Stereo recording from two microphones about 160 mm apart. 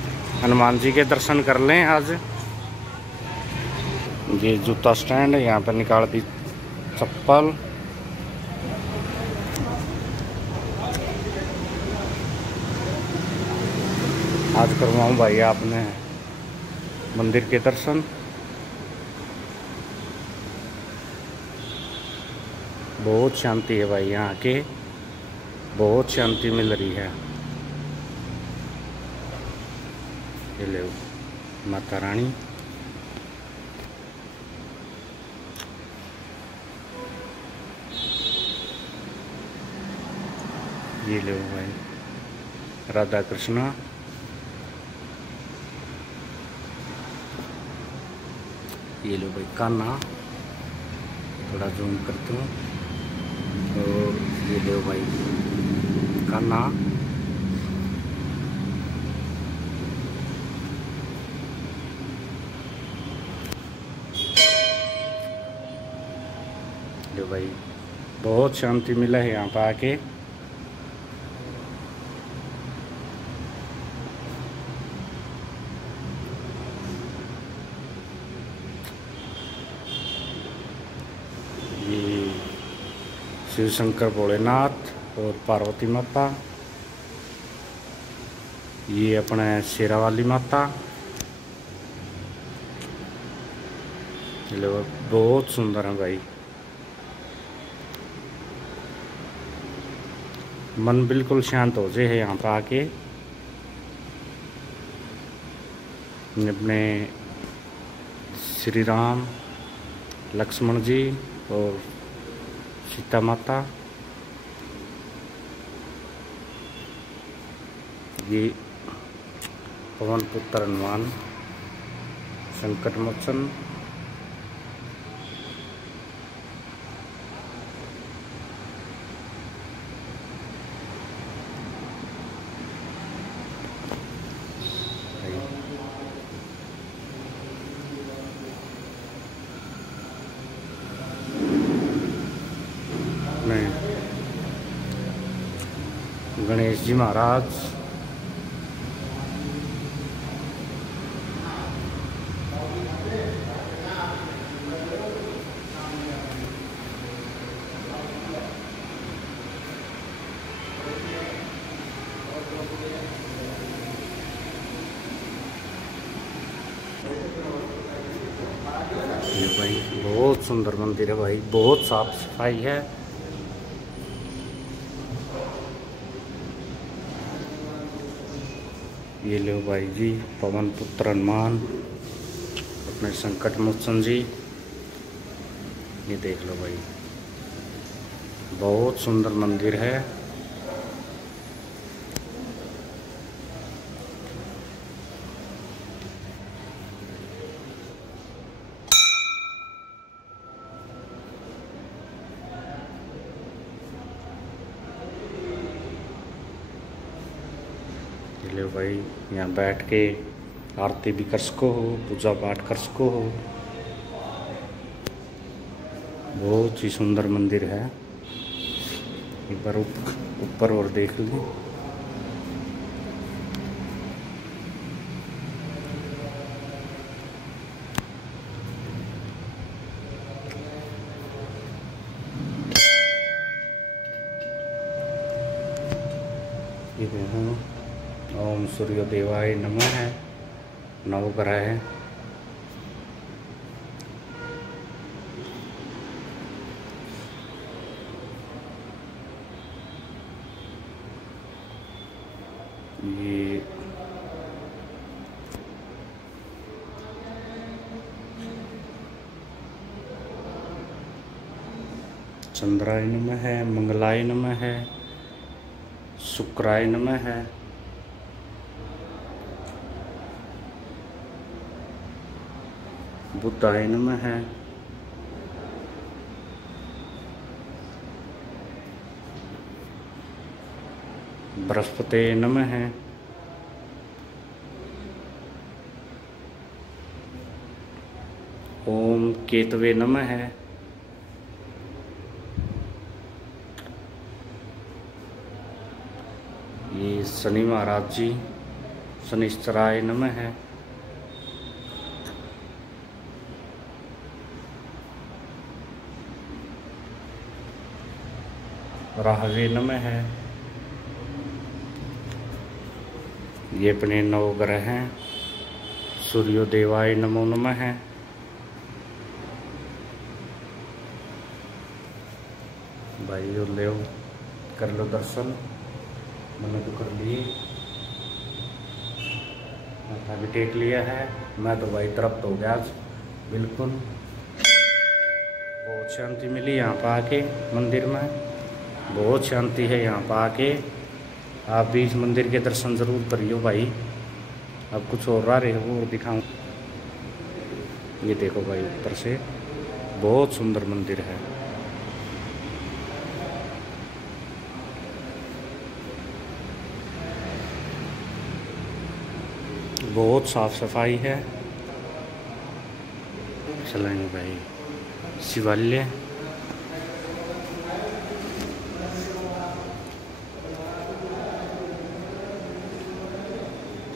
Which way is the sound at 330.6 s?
10° right (ahead or behind).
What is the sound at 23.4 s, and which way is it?
Speech, 10° left (ahead or behind).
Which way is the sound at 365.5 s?
Centre (ahead or behind).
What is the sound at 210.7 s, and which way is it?
A man's voice, 10° left (ahead or behind).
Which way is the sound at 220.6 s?
15° left (ahead or behind).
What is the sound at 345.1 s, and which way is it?
A man's voice, 5° left (ahead or behind).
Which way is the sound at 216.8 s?
Centre (ahead or behind).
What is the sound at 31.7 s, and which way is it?
Speech, centre (ahead or behind).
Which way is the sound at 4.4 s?
Centre (ahead or behind).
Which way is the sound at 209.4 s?
10° left (ahead or behind).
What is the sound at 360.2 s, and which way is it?
Speech, centre (ahead or behind).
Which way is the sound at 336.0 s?
Centre (ahead or behind).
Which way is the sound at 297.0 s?
Centre (ahead or behind).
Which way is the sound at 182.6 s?
5° right (ahead or behind).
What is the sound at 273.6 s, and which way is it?
Speech, 15° left (ahead or behind).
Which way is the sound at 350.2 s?
Centre (ahead or behind).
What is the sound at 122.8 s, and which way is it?
Speech, 15° left (ahead or behind).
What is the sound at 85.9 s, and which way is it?
Speech, 15° left (ahead or behind).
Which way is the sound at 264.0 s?
Centre (ahead or behind).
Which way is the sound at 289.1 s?
5° left (ahead or behind).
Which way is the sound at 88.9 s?
Centre (ahead or behind).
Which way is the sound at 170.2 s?
10° left (ahead or behind).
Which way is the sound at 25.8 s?
Centre (ahead or behind).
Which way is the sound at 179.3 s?
10° right (ahead or behind).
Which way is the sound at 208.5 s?
10° left (ahead or behind).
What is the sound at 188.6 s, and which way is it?
Speech, centre (ahead or behind).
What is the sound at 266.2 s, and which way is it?
Speech, centre (ahead or behind).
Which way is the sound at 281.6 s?
Centre (ahead or behind).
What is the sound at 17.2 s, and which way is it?
A man's voice, 5° right (ahead or behind).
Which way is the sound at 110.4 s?
5° left (ahead or behind).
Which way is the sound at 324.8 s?
15° right (ahead or behind).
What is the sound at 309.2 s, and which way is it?
Speech, centre (ahead or behind).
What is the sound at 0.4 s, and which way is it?
Speech, centre (ahead or behind).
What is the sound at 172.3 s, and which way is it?
Speech, 5° left (ahead or behind).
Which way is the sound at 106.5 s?
Centre (ahead or behind).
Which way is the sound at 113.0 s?
10° left (ahead or behind).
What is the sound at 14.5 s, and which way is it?
Speech, 10° left (ahead or behind).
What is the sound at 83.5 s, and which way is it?
Speech, centre (ahead or behind).